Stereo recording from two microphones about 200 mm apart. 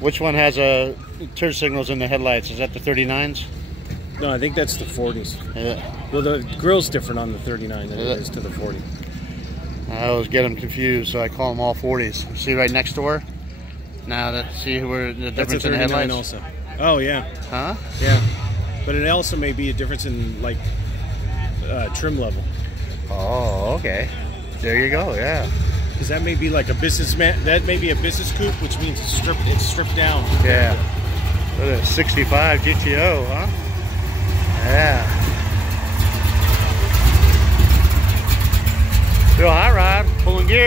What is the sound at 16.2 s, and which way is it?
A man's voice, 45° left (ahead or behind).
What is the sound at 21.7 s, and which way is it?
Speech, 40° left (ahead or behind).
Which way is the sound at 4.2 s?
30° left (ahead or behind).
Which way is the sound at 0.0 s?
30° right (ahead or behind).